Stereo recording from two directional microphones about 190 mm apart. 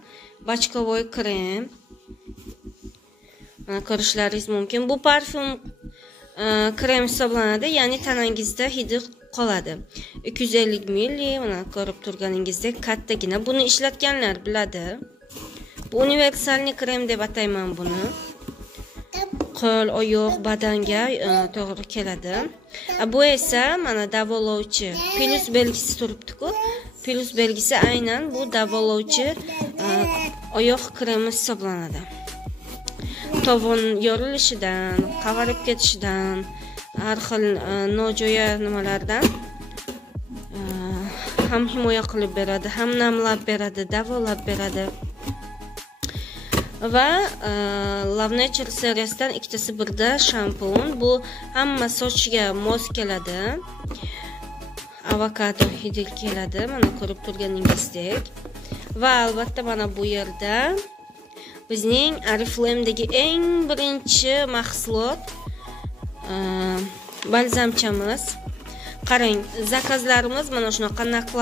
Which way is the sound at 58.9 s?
5° left (ahead or behind).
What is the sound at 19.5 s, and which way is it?
A woman's voice, 5° left (ahead or behind).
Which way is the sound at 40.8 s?
10° left (ahead or behind).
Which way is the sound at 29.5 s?
60° right (ahead or behind).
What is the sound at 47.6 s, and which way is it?
A woman's voice, 5° left (ahead or behind).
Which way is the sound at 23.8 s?
5° left (ahead or behind).